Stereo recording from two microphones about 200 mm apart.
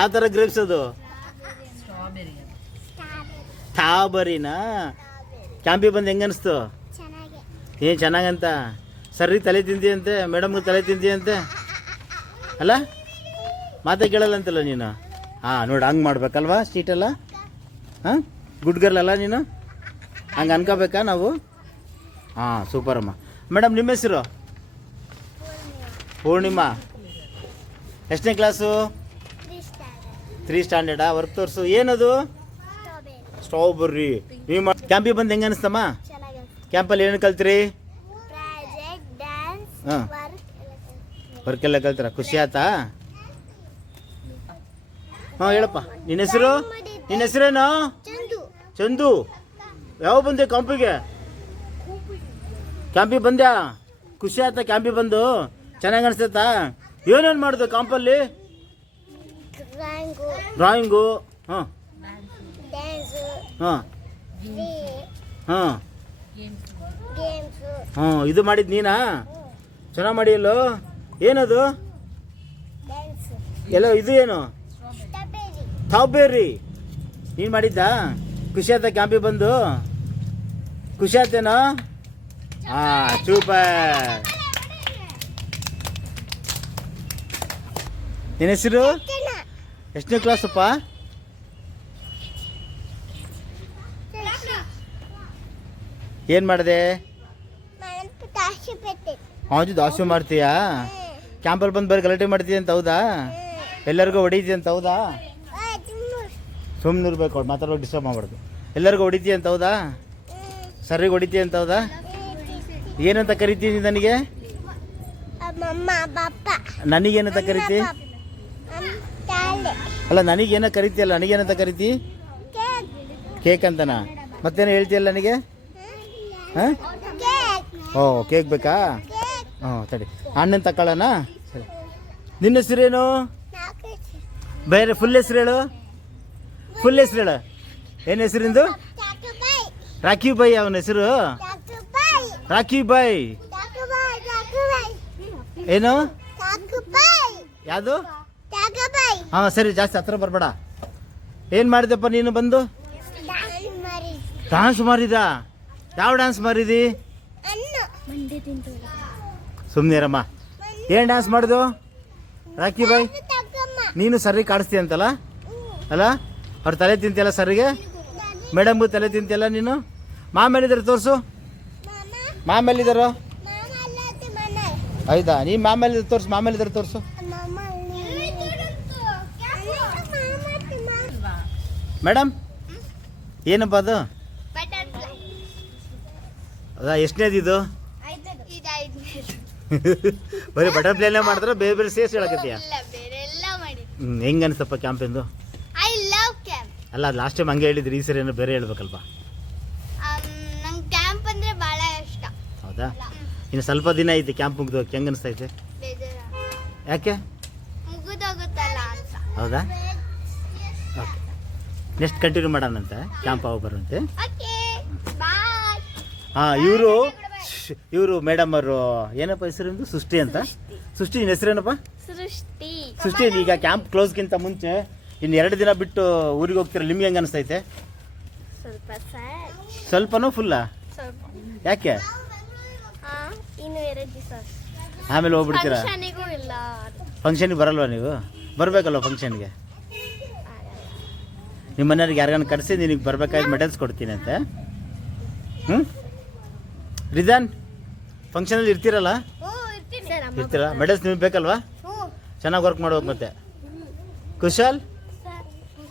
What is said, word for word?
ಯಾವ ಥರ ಗ್ರೇಪ್ಸ್ ಅದು? ಸ್ಟ್ರಾಬೆರಿನಾ? ಕ್ಯಾಂಪಿಗೆ ಬಂದು ಹೆಂಗೆ ಅನಿಸ್ತು? ಏನು ಚೆನ್ನಾಗಂತ? ಸರಿ ತಲೆ ತಿಂತೀಯಂತೆ, ಮೇಡಮ್ಗೆ ತಲೆ ತಿಂತೀಯಂತೆ ಅಲ್ಲ? ಮಾತೇ ಕೇಳಲ್ಲ ಅಂತಲ್ಲ ನೀನು? ಹಾಂ ನೋಡಿ, ಹಂಗೆ ಮಾಡ್ಬೇಕಲ್ವಾ ಸ್ಟ್ರೀಟಲ್ಲ? ಹಾಂ, ಗುಡ್ ಗರ್ಲ್ ಅಲ್ಲ ನೀನು? ಹಂಗೆ ಅನ್ಕೋಬೇಕಾ ನಾವು? ಹಾಂ, ಸೂಪರಮ್ಮ. ಮೇಡಮ್ ನಿಮ್ಮ ಹೆಸರು? ಪೂರ್ಣಿಮಾ. ಎಷ್ಟನೇ ಕ್ಲಾಸು? ತ್ರೀ ಸ್ಟ್ಯಾಂಡರ್ಡಾ? ವರ್ಕ್ ತೋರಿಸು. ಏನದು? ಸ್ಟ್ರಾಬೆರ್ರಿ. ನೀವು ಕ್ಯಾಂಪಿಗೆ ಬಂದು ಹೆಂಗೆ ಅನಿಸ್ತಮ್ಮ? ಕ್ಯಾಂಪಲ್ಲಿ ಏನು ಕಲ್ತ್ರಿ? ಹಾಂ, ವರ್ಕ್ ಎಲ್ಲ ಕಲ್ತೀರ? ಖುಷಿ ಆಯ್ತಾ? ಹಾಂ ಹೇಳಪ್ಪ, ನಿನ್ನ ಹೆಸರು? ನಿನ್ನ ಹೆಸರೇನು? ಚಂದು. ಯಾವ ಬಂದೆ ಕ್ಯಾಂಪಿಗೆ? ಕ್ಯಾಂಪಿಗೆ ಬಂದ್ಯಾ? ಖುಷಿ ಆಯ್ತಾ ಕ್ಯಾಂಪಿಗೆ ಬಂದು? ಚೆನ್ನಾಗಿ ಅನಿಸ್ತೈತಾ? ಏನೇನು ಮಾಡಿದೆ ಕ್ಯಾಂಪಲ್ಲಿ? ಡ್ರಾಯಿಂಗು. ಹಾಂ ಹಾಂ ಹಾಂ ಹಾಂ ಇದು ಮಾಡಿದ್ದು ನೀನಾ? ಚೆನ್ನಾಗಿ ಮಾಡಿಯಲ್ಲೋ. ಏನದು ಎಲ್ಲ? ಇದು ಏನು? ಸ್ಟ್ರಾಬೆರ್ರಿ. ನೀನು ಮಾಡಿದ್ದಾ? ಖುಷಿ ಆಯ್ತಾ ಕ್ಯಾಂಪಿಗೆ ಬಂದು? ಖುಷಿ ಆಯ್ತೇನೋ? ಹಾಂ, ಸೂಪರ್. ನಿನ್ನ ಹೆಸರು? ಎಷ್ಟನೇ ಕ್ಲಾಸಪ್ಪ? ಏನು ಮಾಡಿದೆ? ಹೌದು, ದಾಸು ಮಾಡ್ತೀಯಾ? ಕ್ಯಾಂಪಲ್ಲಿ ಬಂದು ಬರೀ ಗಲಾಟೆ ಮಾಡ್ತೀಯ ಅಂತ ಹೌದಾ? ಎಲ್ಲರಿಗೂ ಹೊಡಿತೀಯ ಅಂತ ಹೌದಾ? ಸುಮ್ಮನೆ ಇರ್ಬೇಕು, ಅವ್ರು ಮಾತಾಡೋ ಡಿಸ್ಟರ್ಬ್ ಮಾಡಬಾರ್ದು. ಎಲ್ಲರಿಗೂ ಹೊಡಿತೀಯ ಅಂತ ಹೌದಾ? ಸರಿಗೆ ಹೊಡಿತೀಯ ಅಂತ ಹೌದಾ? ಏನಂತ ಕರಿತೀನಿ ನನಗೆ? ನನಗೇನಂತ ಕರಿತಿ? ಅಲ್ಲ, ನನಗೇನ ಕರಿತೀಯಲ್ಲ, ನನಗೇನಂತ ಕರಿತಿ? ಕೇಕ್ ಅಂತನಾ? ಮತ್ತೇನೋ ಹೇಳ್ತೀಯಲ್ಲ ನನಗೆ? ಹಾಂ, ಓ ಕೇಕ್ ಬೇಕಾ? ಹಾಂ ತಡಿ, ಅಣ್ಣನ ತಗೊಳ್ಳೋಣ. ಸರಿ, ನಿನ್ನ ಹೆಸರೇನು? ಬೇರೆ ಫುಲ್ ಹೆಸರು ಹೇಳು. ಫುಲ್ ಹೆಸರು ಹೇಳು. ಏನು ಹೆಸರಿಂದು? ರಾಕಿ ಬಾಯ್. ಅವನ ಹೆಸರು ರಾಕಿ ಬಾಯ್. ಏನು? ಯಾವುದು? ಹಾಂ ಸರಿ, ಜಾಸ್ತಿ ಹತ್ರ ಬರಬೇಡ. ಏನು ಮಾಡಿದೆಪ್ಪ ನೀನು ಬಂದು? ಡ್ಯಾನ್ಸ್ ಮಾಡಿದ? ಯಾವ ಡ್ಯಾನ್ಸ್ ಮಾಡಿದಿ? ಸುಮ್ಮನೆ ರಮ್ಮ. ಏನು ಡ್ಯಾನ್ಸ್ ಮಾಡಿದು ರಾಕಿ ಬಾಯ್? ನೀನು ಸರಿಗೆ ಕಾಡಿಸ್ತೀಯ ಅಂತಲ್ಲ ಅಲ್ಲ? ಅವ್ರು ತಲೆ ತಿಂತಿಯಲ್ಲ ಸರಿಗೆ? ಮೇಡಮ್ಗೂ ತಲೆ ತಿಂತಿಯಲ್ಲ ನೀನು? ಮಾಮೇಲಿದ್ದಾರೆ ತೋರಿಸು. ಮಾಮೇಲಿದ್ದಾರೋ? ಆಯ್ತಾ, ನೀ ಮಾಮೇಲಿದ್ದಾರೆ ತೋರಿಸು. ಮಾಮೇಲಿದ್ದಾರೆ ತೋರಿಸು. ಮೇಡಮ್ ಏನಪ್ಪ ಅದು? ಅದ ಎಷ್ಟನೇದು ಇದು? ಬರೀ ಬಟರ್ಫ್ಲೈನೇ ಮಾಡಿದ್ರೆ ಬೇರೆ ಬೇರೆ ಸೇರ್ಸಿ ಹೇಳಕತ್ತೀಯ? ಹ್ಞೂ, ಹೆಂಗೆ ಅನಿಸ್ತಪ್ಪ ಕ್ಯಾಂಪಿಂದು? ಅಲ್ಲ, ಅದು ಲಾಸ್ಟ್ ಟೈಮ್ ಹಂಗೆ ಹೇಳಿದ್ರಿ, ಈ ಸರಿ ಏನೋ ಬೇರೆ ಹೇಳ್ಬೇಕಲ್ವ? ನಂಗೆ ಕ್ಯಾಂಪ್ ಅಂದರೆ ಭಾಳ ಇಷ್ಟ. ಹೌದಾ? ಇನ್ನು ಸ್ವಲ್ಪ ದಿನ ಐತಿ ಕ್ಯಾಂಪ್ ಮುಗಿದು, ಹೆಂಗೆ ಅನಿಸ್ತೈತೆ? ಯಾಕೆ? ಮುಗಿದೋಗುತ್ತಲ್ಲ ಅಂತ. ಹೌದಾ? ಓಕೆ, ನೆಕ್ಸ್ಟ್ ಕಂಟಿನ್ಯೂ ಮಾಡೋಣಂತೆ, ಕ್ಯಾಂಪ್ ಆಗಿ ಬರುವಂತೆ. ಹಾಂ, ಇವರು ಇವರು ಮೇಡಮ್ ಅವರು ಏನಪ್ಪ ಹೆಸರು? ಸೃಷ್ಟಿ ಅಂತ. ಸೃಷ್ಟಿ, ನಿನ್ನ ಹೆಸರೇನಪ್ಪ? ಸೃಷ್ಟಿ. ಸೃಷ್ಟಿ, ಈಗ ಕ್ಯಾಂಪ್ ಕ್ಲೋಸ್ಗಿಂತ ಮುಂಚೆ ಇನ್ನು ಎರಡು ದಿನ ಬಿಟ್ಟು ಊರಿಗೆ ಹೋಗ್ತೀರ, ನಿಮ್ಗೆ ಹೆಂಗೆ ಅನಿಸ್ತೈತೆ? ಸ್ವಲ್ಪನೋ ಫುಲ್ಲಾ? ಯಾಕೆ? ಆಮೇಲೆ ಹೋಗ್ಬಿಡ್ತೀರಾ? ಫಂಕ್ಷನ್ಗೆ ಬರಲ್ವಾ ನೀವು? ಬರಬೇಕಲ್ವ ಫಂಕ್ಷನ್ಗೆ? ನಿಮ್ಮ ಮನೆಯವ್ರಿಗೆ ಯಾರಿಗಾನ ಕರೆಸಿ ನಿನಗೆ ಬರ್ಬೇಕಾದ್ರೆ ಮೆಡಲ್ಸ್ ಕೊಡ್ತೀನಿ ಅಂತ. ಹ್ಞೂ ರಿದಾನ್, ಫಂಕ್ಷನಲ್ಲಿ ಇರ್ತೀರಲ್ಲ? ಇರ್ತೀರ? ಮೆಡಲ್ಸ್ ನಿಮಗೆ ಬೇಕಲ್ವಾ? ಚೆನ್ನಾಗಿ ವರ್ಕ್ ಮಾಡ್ಬೇಕು ಮತ್ತೆ. ಕುಶಾಲ್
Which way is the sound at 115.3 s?
Centre (ahead or behind).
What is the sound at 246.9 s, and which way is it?
Speech, 5° left (ahead or behind).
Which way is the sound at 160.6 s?
30° right (ahead or behind).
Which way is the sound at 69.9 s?
10° left (ahead or behind).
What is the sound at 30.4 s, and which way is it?
Speech, centre (ahead or behind).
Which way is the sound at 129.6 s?
15° left (ahead or behind).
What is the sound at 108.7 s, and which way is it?
A man's voice, centre (ahead or behind).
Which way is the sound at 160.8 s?
15° right (ahead or behind).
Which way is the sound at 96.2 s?
5° left (ahead or behind).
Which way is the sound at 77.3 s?
10° left (ahead or behind).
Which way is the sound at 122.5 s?
10° left (ahead or behind).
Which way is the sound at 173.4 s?
25° right (ahead or behind).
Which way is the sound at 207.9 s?
Centre (ahead or behind).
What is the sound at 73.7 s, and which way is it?
Speech, 15° left (ahead or behind).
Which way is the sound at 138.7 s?
20° right (ahead or behind).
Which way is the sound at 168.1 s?
25° right (ahead or behind).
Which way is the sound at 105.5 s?
Centre (ahead or behind).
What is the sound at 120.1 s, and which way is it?
Speech, 15° left (ahead or behind).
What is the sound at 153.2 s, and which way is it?
Children playing, 10° left (ahead or behind).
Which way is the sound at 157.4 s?
30° right (ahead or behind).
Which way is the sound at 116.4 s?
Centre (ahead or behind).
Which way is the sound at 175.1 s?
Centre (ahead or behind).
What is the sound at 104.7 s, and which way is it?
Speech, 15° left (ahead or behind).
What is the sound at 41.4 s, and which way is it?
Speech, centre (ahead or behind).